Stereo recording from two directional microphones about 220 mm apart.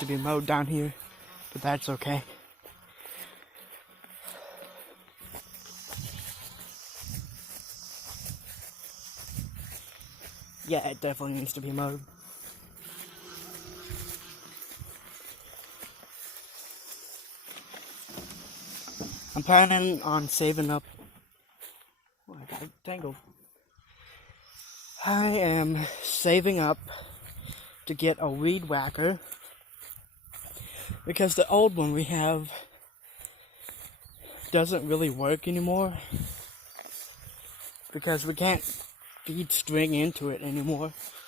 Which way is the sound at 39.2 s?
50° right (ahead or behind).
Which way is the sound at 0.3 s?
5° right (ahead or behind).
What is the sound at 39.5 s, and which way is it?
Speech, 35° left (ahead or behind).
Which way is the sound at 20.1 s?
25° left (ahead or behind).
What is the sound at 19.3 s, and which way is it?
Speech, 30° left (ahead or behind).